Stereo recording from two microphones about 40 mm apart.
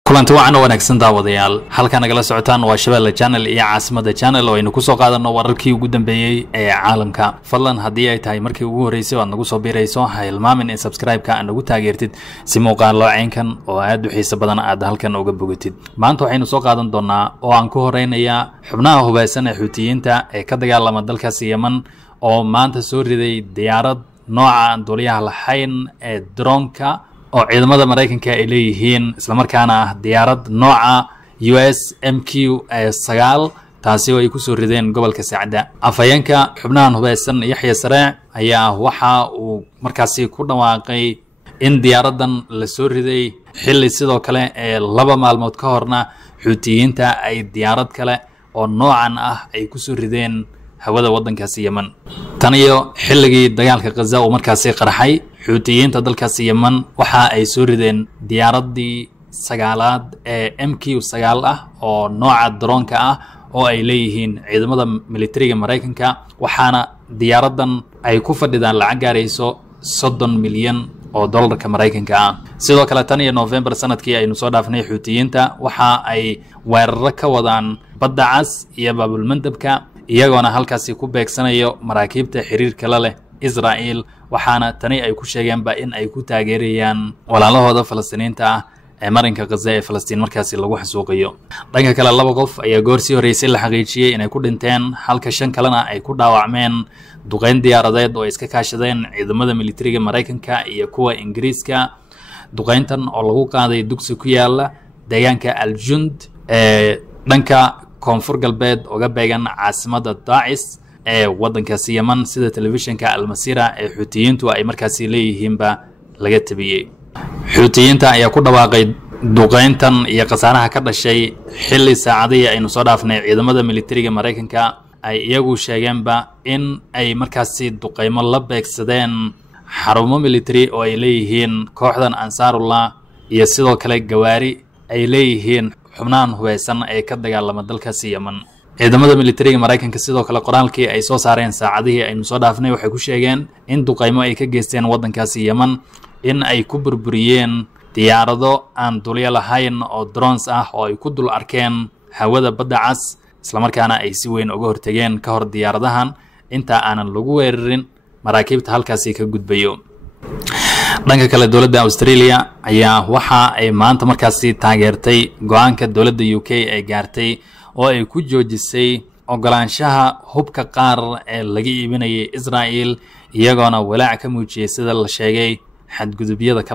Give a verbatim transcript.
kulanti wacan wanaagsan daawadayaal halka nagala socotaan waa Shabeelle channel iyo Caasimada channel oo aynu ku soo qaadano wararkii ugu dambeeyay ee caalamka fadlan hadii ay tahay markii ugu horeysay oo nagu soo biirayso ha ilmaamin in subscribe-ka aad nagu taageertid si muuqaal loocaynkan oo aad u xiiso badan aad halkan uga bogatid maanta waxaynu soo qaadan doonaa oo aan ku horeynaya xubnaha hubeysan ee Xuutiyiinta ee ka dagaalama dalka Yemen oo maanta soo riday diyaarad nooca duuliyaha lahayn ee drone-ka oo ciidamada Mareykanka ay leeyihiin isla markaana diyaarad nooca U S M Q sagaal taasi oo ay ku soo rideen gobolka Saacada afayeenka xubnahan hubeysan Yaxya Saraac ayaa waxa uu markaasi ku dhawaaqay in diyaaradan la soo riday xilli sidoo kale ee laba maalmood ka horna Xuutiyiinta ay diyaarad kale oo noocan ah ay ku soo rideen hawada wadankaasi Yemen tan iyo xilligii dagaalka Gaza oo markaasi qarxay Xuutiyiinta dalkaasi Yemen waxa ay soo rideen diyaaradii sagaalaad ee M Q sagaal ah oo nooca drone-ka ah oo ay leeyihiin ciidamada militariga Mareykanka waxaana diyaaradan ay ku fadhidaan lacag gaarayso soddon milyan oo dollarka Mareykanka ah sidoo kale tan iyo November sanadkii aynu soo dhaafnay Xuutiyiinta waxa ay weerar ka wadaan badda cas iyo Baabul Mandabka iyagoona halkaasi ku beegsanayo maraakiibta xiriirka la leh Israel waxaana tani ay ku sheegeen ba in ay ku taageerayaan walaalahooda Falastiiniinta ah ee marinka Gaza ee Falastiin markaasi lagu xasuuqiyo dhanka kale laba qof ayaa goorsi horeysay la xaqiijiyay inay ku dhinteen halka shan kalena ay ku dhaawacmeen duqeyn diyaaradeed oo iska kaashadeen ciidamada militariga Mareykanka iyo kuwa Ingiriiska duqeyntan oo lagu qaaday dugsi ku yaala deegaanka Al-Jund ee dhanka koonfur galbeed uga beegan caasimada Daa'is ee wadankaasi Yemen sida telefishinka Al-Masira ee Xuutiyiintu ay markaasi leeyihiin ba laga tabiyay Xuutiyiinta ayaa ku dhawaaqay duqeyntan iyo qasaaraha ka dhashay xilli saacadii aynu soo dhaafnay ciidamada militariga Mareykanka ay iyagu sheegeen ba in ay markaasi duqeymo la beegsadeen xarumo militari oo ay leeyihiin kooxdan Ansaarullah iyo sidoo kale gawaari ay leeyihiin xubnahan hubeysan ee ka dagaalama dalkaasi Yemen ciidamada militariga Mareykanka sidoo kale qoraalkii ay soo saareen saacadii aynu soo dhaafnay waxay ku sheegeen in duqeymo ay ka geysteen wadankaasi Yemen in ay ku burburiyeen diyaarado aan duuliye lahayn oo drones ah oo ay ku dul arkeen hawada badda cas isla markaana ay si weyn uga hortageen ka hor diyaaradahan inta aanan lagu weerarin maraakiibta halkaasi ka gudbayo dhanka kale dawladda Australia ayaa waxa ay maanta markaasi taageertay go'aanka dawladda U K ay gaartay oo ay ku joojisay ogolaanshaha hubka qaar ee laga iibinayay Israel iyagoona walaac ka muujiyay sida la sheegay xadgudubyada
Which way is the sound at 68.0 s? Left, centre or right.
Right.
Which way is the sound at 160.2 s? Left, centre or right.
Centre.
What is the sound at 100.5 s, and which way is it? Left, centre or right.
Speech, right.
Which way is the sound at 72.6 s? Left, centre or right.
Centre.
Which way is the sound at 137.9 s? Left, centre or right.
Centre.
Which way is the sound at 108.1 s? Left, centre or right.
Centre.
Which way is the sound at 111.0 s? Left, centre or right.
Centre.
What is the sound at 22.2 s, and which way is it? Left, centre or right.
Speech, right.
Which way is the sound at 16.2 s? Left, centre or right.
Right.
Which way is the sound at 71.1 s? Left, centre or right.
Right.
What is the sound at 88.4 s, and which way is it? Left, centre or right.
Speech, centre.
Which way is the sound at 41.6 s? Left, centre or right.
Centre.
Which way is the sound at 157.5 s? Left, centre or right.
Centre.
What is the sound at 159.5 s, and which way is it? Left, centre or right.
A man's voice, centre.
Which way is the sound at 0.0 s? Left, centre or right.
Centre.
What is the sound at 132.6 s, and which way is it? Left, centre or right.
A man's voice, centre.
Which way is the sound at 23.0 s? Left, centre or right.
Centre.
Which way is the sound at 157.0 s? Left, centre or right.
Right.